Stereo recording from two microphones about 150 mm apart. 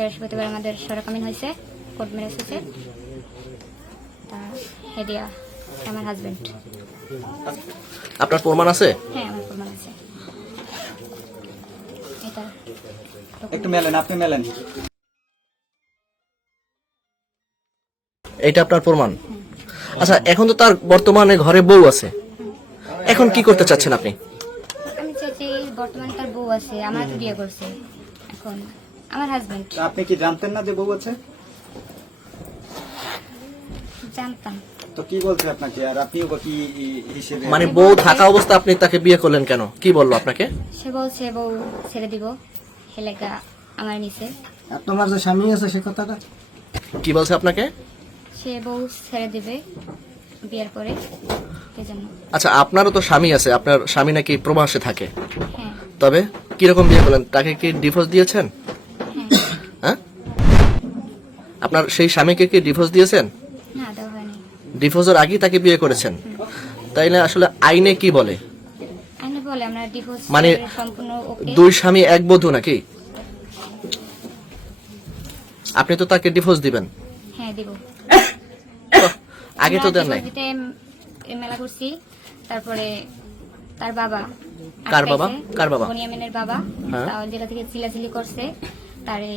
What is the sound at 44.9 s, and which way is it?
Speech, 35° left (ahead or behind).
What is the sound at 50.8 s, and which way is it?
A woman's voice, 10° right (ahead or behind).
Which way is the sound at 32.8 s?
Centre (ahead or behind).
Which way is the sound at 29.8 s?
35° right (ahead or behind).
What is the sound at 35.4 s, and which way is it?
Speech, 25° right (ahead or behind).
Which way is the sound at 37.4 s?
Centre (ahead or behind).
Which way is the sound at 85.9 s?
10° right (ahead or behind).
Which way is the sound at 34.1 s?
5° right (ahead or behind).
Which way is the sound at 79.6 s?
Centre (ahead or behind).